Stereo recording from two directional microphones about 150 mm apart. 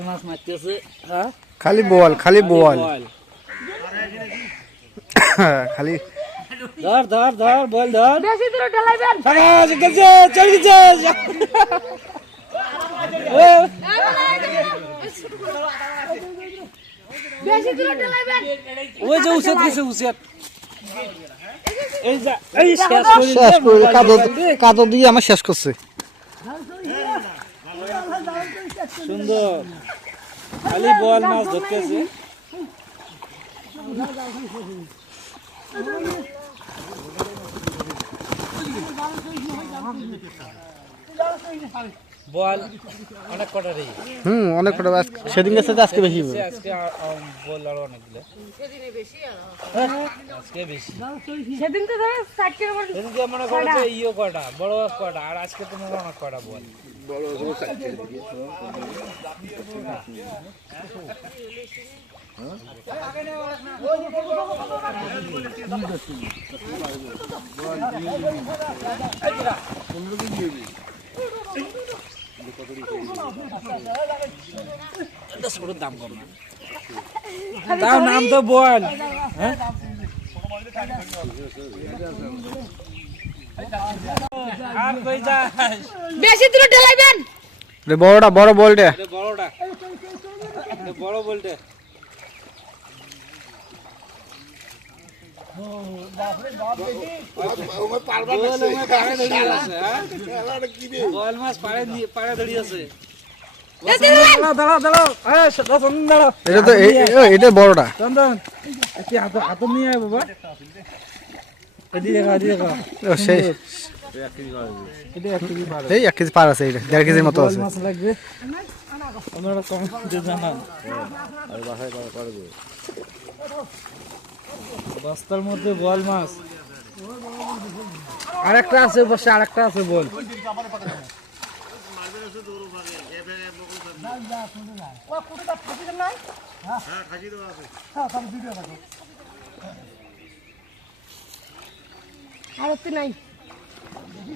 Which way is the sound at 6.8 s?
50° right (ahead or behind).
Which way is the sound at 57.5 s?
65° right (ahead or behind).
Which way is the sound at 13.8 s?
90° right.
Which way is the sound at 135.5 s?
10° left (ahead or behind).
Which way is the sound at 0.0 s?
50° right (ahead or behind).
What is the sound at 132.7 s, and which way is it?
Speech, 90° right.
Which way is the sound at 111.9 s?
65° left (ahead or behind).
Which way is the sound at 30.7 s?
45° right (ahead or behind).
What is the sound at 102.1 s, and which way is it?
Speech, 35° right (ahead or behind).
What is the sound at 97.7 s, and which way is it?
Speech, 80° right.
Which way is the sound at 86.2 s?
75° right (ahead or behind).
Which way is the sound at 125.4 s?
60° left (ahead or behind).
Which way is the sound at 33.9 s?
35° right (ahead or behind).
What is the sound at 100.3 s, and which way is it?
Speech, 90° right.